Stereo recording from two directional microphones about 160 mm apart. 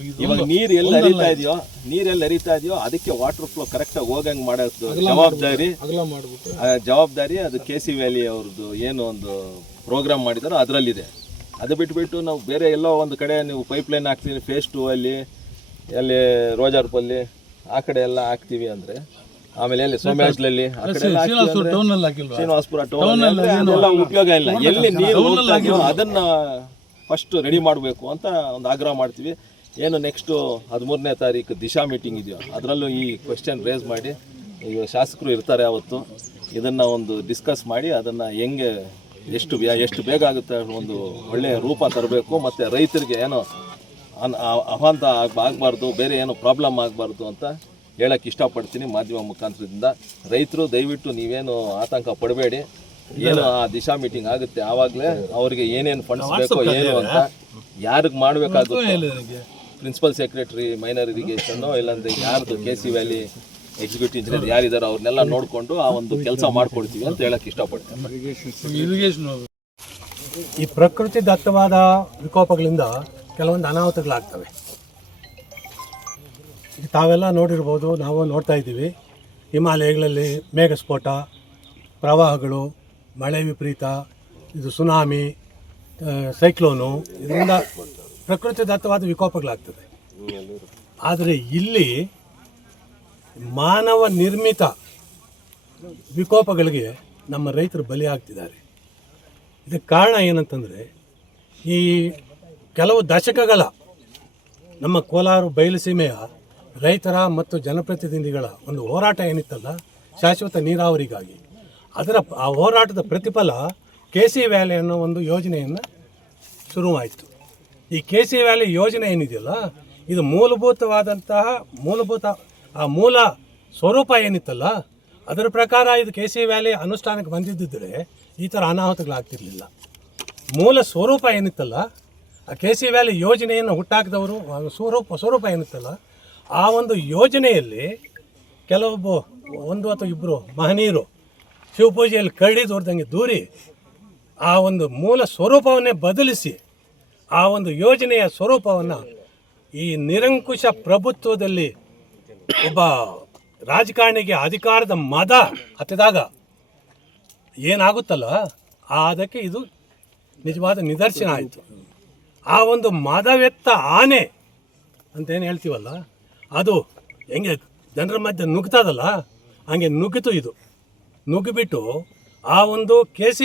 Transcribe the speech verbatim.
ಇವಾಗ ನೀರು ಎಲ್ಲಿ ಹರಿತಾ ಇದೆಯೋ ನೀರೆಲ್ಲ ಹರಿತಾ ಇದೆಯೋ ಅದಕ್ಕೆ ವಾಟರ್ ಫ್ಲೋ ಕರೆಕ್ಟಾಗಿ ಹೋಗಂಗೆ ಮಾಡೋದು ಜವಾಬ್ದಾರಿ ಜವಾಬ್ದಾರಿ ಅದು ಕೆ ಸಿ ವ್ಯಾಲಿ ಅವ್ರದ್ದು ಏನು ಒಂದು ಪ್ರೋಗ್ರಾಮ್ ಮಾಡಿದಾರೋ ಅದರಲ್ಲಿದೆ. ಅದು ಬಿಟ್ಬಿಟ್ಟು ನಾವು ಬೇರೆ ಎಲ್ಲೋ ಒಂದು ಕಡೆ ನೀವು ಪೈಪ್ಲೈನ್ ಹಾಕ್ತೀವಿ ಫೇಸ್ ಟೂ ಅಲ್ಲಿ ಅಲ್ಲಿ ರೋಜಾರ್ಪಲ್ಲಿ ಆ ಕಡೆ ಎಲ್ಲ ಹಾಕ್ತೀವಿ ಅಂದರೆ ಆಮೇಲೆ ಎಲ್ಲಿ ಸೋಮ್ಯಾಜ್ಲಲ್ಲಿ ಆ ಕಡೆ ಶ್ರೀನಿವಾಸಪುರ ಟೌನ್ ಎಲ್ಲ ಉಪಯೋಗ ಇಲ್ಲ. ಎಲ್ಲಿ ನೀರು ಅದನ್ನು ಫಸ್ಟ್ ರೆಡಿ ಮಾಡಬೇಕು ಅಂತ ಒಂದು ಆಗ್ರಹ ಮಾಡ್ತೀವಿ. ಏನು ನೆಕ್ಸ್ಟು ಹದಿಮೂರನೇ ತಾರೀಕು ದಿಶಾ ಮೀಟಿಂಗ್ ಇದೆಯೋ ಅದರಲ್ಲೂ ಈ ಕ್ವೆಶ್ಚನ್ ರೇಸ್ ಮಾಡಿ ಈಗ ಶಾಸಕರು ಇರ್ತಾರೆ ಅವತ್ತು ಇದನ್ನು ಒಂದು ಡಿಸ್ಕಸ್ ಮಾಡಿ ಅದನ್ನು ಹೆಂಗೆ ಎಷ್ಟು ಎಷ್ಟು ಬೇಗ ಆಗುತ್ತೆ ಒಂದು ಒಳ್ಳೆಯ ರೂಪ ತರಬೇಕು ಮತ್ತು ರೈತರಿಗೆ ಏನೋ ಅನ್ ಅವಾಂತ ಆಗಬಾರ್ದು, ಬೇರೆ ಏನೋ ಪ್ರಾಬ್ಲಮ್ ಆಗಬಾರ್ದು ಅಂತ ಹೇಳೋಕ್ಕೆ ಇಷ್ಟಪಡ್ತೀನಿ ಮಾಧ್ಯಮ ಮುಖಾಂತರದಿಂದ. ರೈತರು ದಯವಿಟ್ಟು ನೀವೇನು ಆತಂಕ ಪಡಬೇಡಿ. ಏನು ಆ ದಿಶಾ ಮೀಟಿಂಗ್ ಆಗುತ್ತೆ ಆವಾಗಲೇ ಅವರಿಗೆ ಏನೇನು ಫಂಡ್ಸ್ ಬೇಕೋ ಏನು ಅಂತ ಯಾರಿಗೆ ಮಾಡಬೇಕಾಗುತ್ತೆ ಪ್ರಿನ್ಸಿಪಲ್ ಸೆಕ್ರೆಟರಿ ಮೈನರ್ ಇರಿಗೇಷನ್ನು ಇಲ್ಲಾಂದರೆ ಯಾರ್ದು K C valley executive engineer ಯಾರಿದ್ದಾರೋ ಅವ್ರನ್ನೆಲ್ಲ ನೋಡಿಕೊಂಡು ಆ ಒಂದು ಕೆಲಸ ಮಾಡಿಕೊಡ್ತೀವಿ ಅಂತ ಹೇಳಕ್ಕೆ ಇಷ್ಟಪಡ್ತೀನಿ. ಈ ಪ್ರಕೃತಿ ದತ್ತವಾದ ವಿಕೋಪಗಳಿಂದ ಕೆಲವೊಂದು ಅನಾಹುತಗಳಾಗ್ತವೆ. ತಾವೆಲ್ಲ ನೋಡಿರ್ಬೋದು, ನಾವು ನೋಡ್ತಾ ಇದ್ದೀವಿ. ಹಿಮಾಲಯಗಳಲ್ಲಿ ಮೇಘಸ್ಫೋಟ, ಪ್ರವಾಹಗಳು, ಮಳೆ ವಿಪರೀತ, ಇದು ಸುನಾಮಿ, ಸೈಕ್ಲೋನು, ಇದರಿಂದ ಪ್ರಕೃತಿ ದತ್ತವಾದ ವಿಕೋಪಗಳಾಗ್ತದೆ. ಆದರೆ ಇಲ್ಲಿ ಮಾನವ ನಿರ್ಮಿತ ವಿಕೋಪಗಳಿಗೆ ನಮ್ಮ ರೈತರು ಬಲಿಯಾಗ್ತಿದ್ದಾರೆ. ಇದಕ್ಕೆ ಕಾರಣ ಏನಂತಂದರೆ ಈ ಕೆಲವು ದಶಕಗಳ ನಮ್ಮ ಕೋಲಾರ ಬಯಲುಸೀಮೆಯ ರೈತರ ಮತ್ತು ಜನಪ್ರತಿನಿಧಿಗಳ ಒಂದು ಹೋರಾಟ ಏನಿತ್ತಲ್ಲ ಶಾಶ್ವತ ನೀರಾವರಿಗಾಗಿ, ಅದರ ಆ ಹೋರಾಟದ ಪ್ರತಿಫಲ ಕೆ ಸಿ ವ್ಯಾಲಿ ಅನ್ನೋ ಒಂದು ಯೋಜನೆಯನ್ನು ಶುರುವಾಯಿತು. ಈ ಕೆ ಸಿ ವ್ಯಾಲಿ ಯೋಜನೆ ಏನಿದೆಯಲ್ಲ ಇದು ಮೂಲಭೂತವಾದಂತಹ ಮೂಲಭೂತ ಆ ಮೂಲ ಸ್ವರೂಪ ಏನಿತ್ತಲ್ಲ ಅದರ ಪ್ರಕಾರ ಇದು ಕೆ ಸಿ ವ್ಯಾಲಿ ಅನುಷ್ಠಾನಕ್ಕೆ ಬಂದಿದ್ದರೆ ಈ ಥರ ಅನಾಹುತಗಳಾಗ್ತಿರ್ಲಿಲ್ಲ. ಮೂಲ ಸ್ವರೂಪ ಏನಿತ್ತಲ್ಲ ಆ ಕೆ ಸಿ ವ್ಯಾಲಿ ಯೋಜನೆಯನ್ನು ಹುಟ್ಟಾಕಿದವರು ಸ್ವರೂಪ ಸ್ವರೂಪ ಏನಿತ್ತಲ್ಲ ಆ ಒಂದು ಯೋಜನೆಯಲ್ಲಿ ಕೆಲವೊಬ್ಬ ಒಂದು ಅಥವಾ ಇಬ್ಬರು ಮಹನೀಯರು ಶಿವಪೂಜೆಯಲ್ಲಿ ಕರಡಿ ತೋರ್ದಂಗೆ ದೂರಿ ಆ ಒಂದು ಮೂಲ ಸ್ವರೂಪವನ್ನೇ ಬದಲಿಸಿ ಆ ಒಂದು ಯೋಜನೆಯ ಸ್ವರೂಪವನ್ನು ಈ ನಿರಂಕುಶ ಪ್ರಭುತ್ವದಲ್ಲಿ ಒಬ್ಬ ರಾಜಕಾರಣಿಗೆ ಅಧಿಕಾರದ ಮದ ಹತ್ತಿದಾಗ ಏನಾಗುತ್ತಲ್ಲ ಅದಕ್ಕೆ ಇದು ನಿಜವಾದ ನಿದರ್ಶನ ಆಯಿತು. ಆ ಒಂದು ಮದವೆತ್ತ ಆನೆ ಅಂತೇನು ಹೇಳ್ತೀವಲ್ಲ ಅದು ಹೆಂಗೆ ಜನರ ಮಧ್ಯೆ ನುಗ್ತದಲ್ಲ ಹಂಗೆ ನುಗ್ಗಿತು. ಇದು ನುಗ್ಗಿಬಿಟ್ಟು ಆ ಒಂದು ಕೆ ಸಿ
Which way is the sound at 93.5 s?
15° left (ahead or behind).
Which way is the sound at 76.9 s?
15° left (ahead or behind).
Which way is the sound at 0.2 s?
20° left (ahead or behind).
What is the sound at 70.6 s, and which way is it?
Speech, 15° left (ahead or behind).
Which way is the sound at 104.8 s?
20° left (ahead or behind).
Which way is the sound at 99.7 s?
15° left (ahead or behind).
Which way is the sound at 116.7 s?
20° left (ahead or behind).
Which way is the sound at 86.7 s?
20° left (ahead or behind).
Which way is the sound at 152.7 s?
15° left (ahead or behind).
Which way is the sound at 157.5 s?
30° left (ahead or behind).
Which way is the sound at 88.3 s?
20° left (ahead or behind).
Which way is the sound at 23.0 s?
5° right (ahead or behind).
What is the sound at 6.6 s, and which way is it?
Speech, 15° left (ahead or behind).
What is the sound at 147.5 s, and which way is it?
A man's voice, 20° left (ahead or behind).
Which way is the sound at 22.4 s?
15° left (ahead or behind).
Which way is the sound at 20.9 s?
20° left (ahead or behind).